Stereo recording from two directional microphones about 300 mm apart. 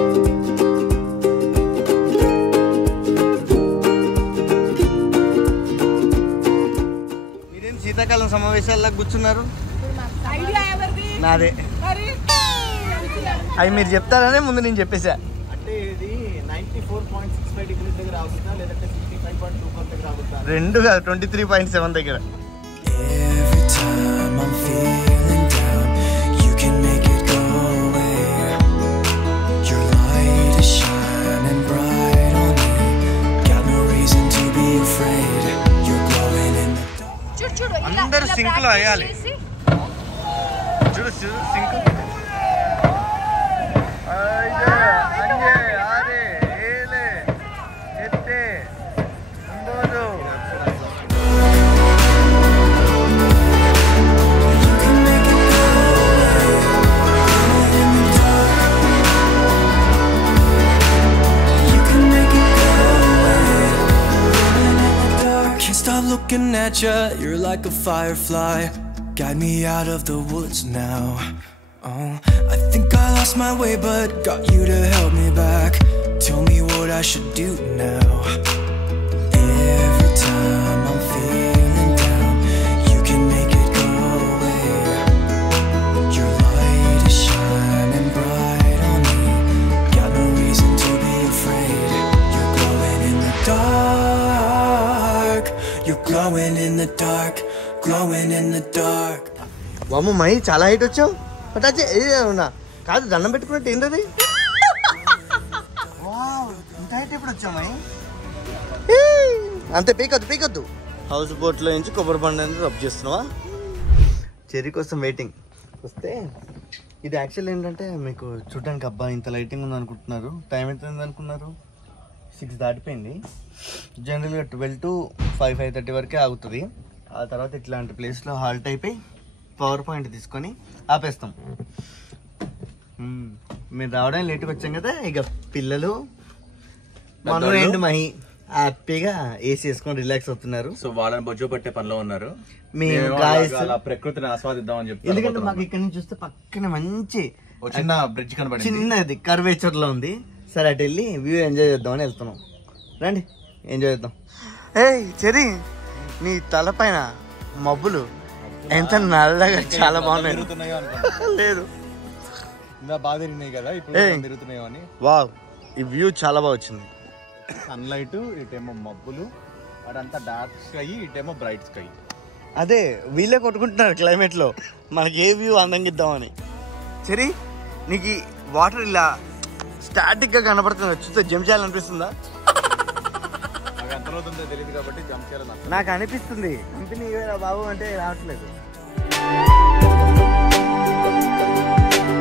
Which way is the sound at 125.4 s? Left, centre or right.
Centre.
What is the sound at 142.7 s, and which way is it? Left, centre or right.
A man's voice, centre.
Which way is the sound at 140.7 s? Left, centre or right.
Centre.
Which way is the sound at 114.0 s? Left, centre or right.
Centre.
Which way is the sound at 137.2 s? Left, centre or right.
Centre.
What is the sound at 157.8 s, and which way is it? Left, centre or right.
A man's voice, centre.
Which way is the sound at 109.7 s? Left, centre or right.
Centre.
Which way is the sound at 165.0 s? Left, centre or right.
Right.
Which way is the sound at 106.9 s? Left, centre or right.
Centre.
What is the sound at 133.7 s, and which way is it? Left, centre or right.
A man's voice, centre.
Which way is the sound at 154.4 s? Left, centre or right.
Centre.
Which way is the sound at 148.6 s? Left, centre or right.
Centre.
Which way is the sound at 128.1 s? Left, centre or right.
Centre.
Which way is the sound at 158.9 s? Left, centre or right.
Centre.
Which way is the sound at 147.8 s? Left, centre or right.
Centre.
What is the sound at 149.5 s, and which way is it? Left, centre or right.
A man's voice, centre.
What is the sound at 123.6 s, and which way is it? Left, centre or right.
Speech, centre.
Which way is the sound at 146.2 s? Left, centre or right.
Centre.